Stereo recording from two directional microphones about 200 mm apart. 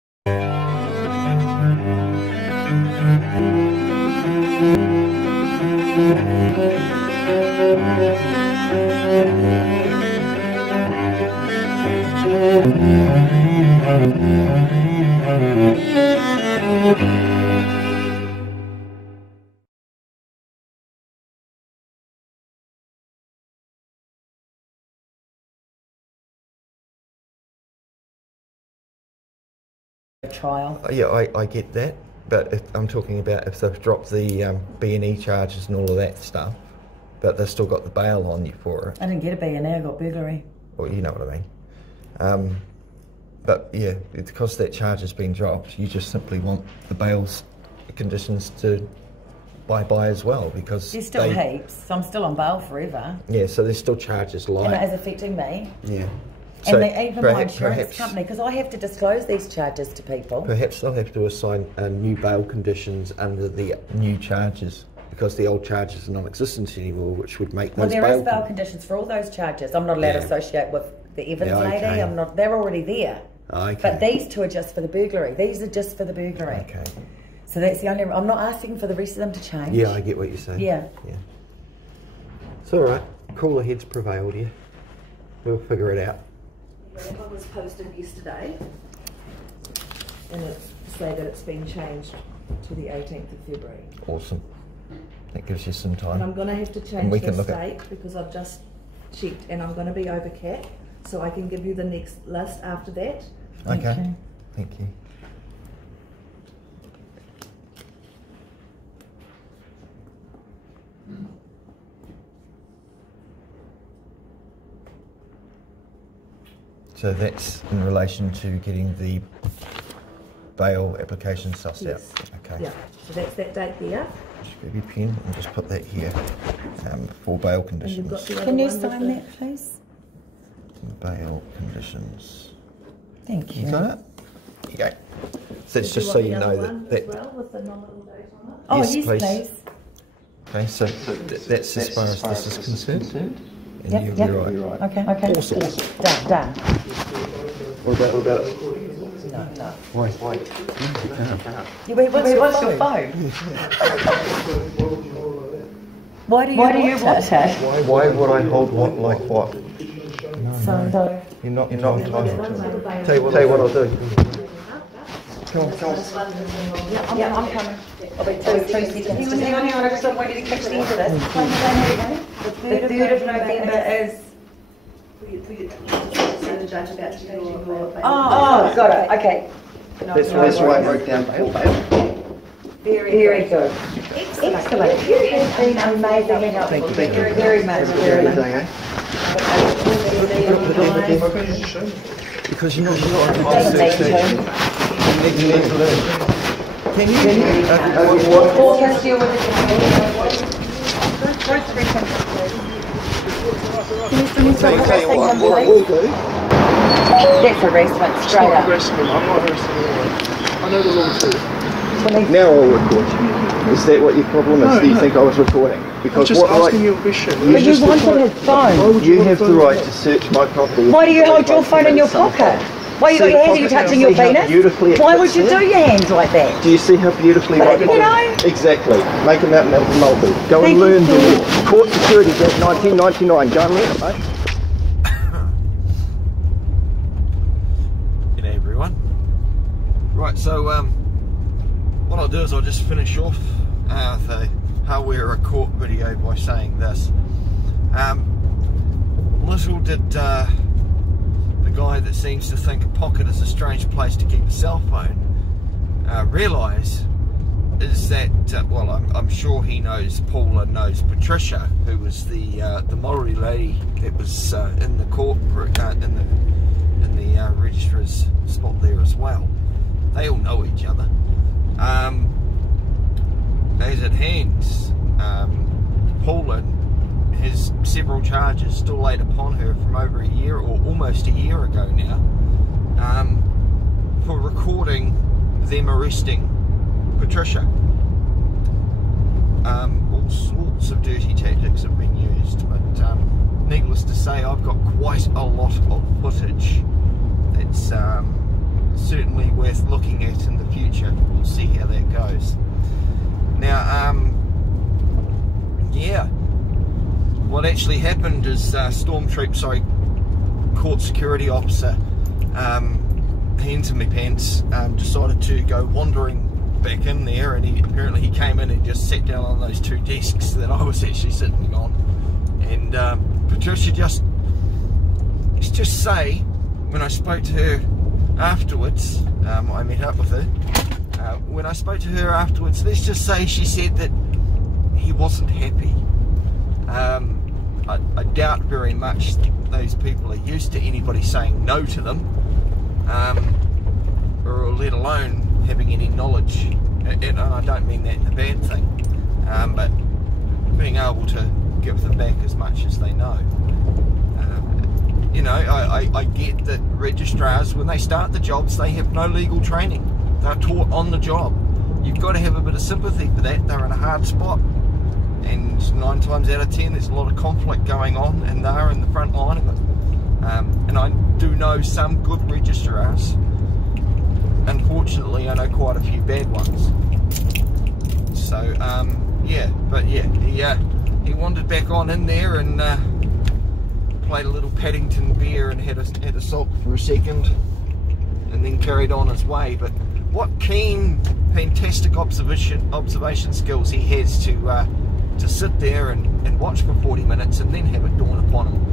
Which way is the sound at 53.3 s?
55° right (ahead or behind).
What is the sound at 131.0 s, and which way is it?
Speech, 55° right (ahead or behind).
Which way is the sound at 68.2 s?
10° right (ahead or behind).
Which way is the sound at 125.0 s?
50° right (ahead or behind).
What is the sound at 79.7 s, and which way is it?
Speech, 50° right (ahead or behind).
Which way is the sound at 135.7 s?
55° right (ahead or behind).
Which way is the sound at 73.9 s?
10° right (ahead or behind).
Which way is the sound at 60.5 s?
50° right (ahead or behind).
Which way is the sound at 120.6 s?
55° right (ahead or behind).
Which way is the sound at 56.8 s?
15° right (ahead or behind).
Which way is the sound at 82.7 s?
50° right (ahead or behind).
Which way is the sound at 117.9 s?
55° right (ahead or behind).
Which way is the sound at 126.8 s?
60° right (ahead or behind).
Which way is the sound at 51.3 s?
10° right (ahead or behind).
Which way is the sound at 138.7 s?
55° right (ahead or behind).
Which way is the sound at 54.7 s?
15° right (ahead or behind).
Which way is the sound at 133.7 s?
60° right (ahead or behind).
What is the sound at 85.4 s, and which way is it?
Speech, 50° right (ahead or behind).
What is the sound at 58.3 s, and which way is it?
A woman's voice, 10° right (ahead or behind).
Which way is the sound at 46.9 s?
60° right (ahead or behind).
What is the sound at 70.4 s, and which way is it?
A woman's voice, 15° right (ahead or behind).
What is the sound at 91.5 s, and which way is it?
A woman's voice, 10° right (ahead or behind).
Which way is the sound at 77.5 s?
15° right (ahead or behind).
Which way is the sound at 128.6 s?
30° right (ahead or behind).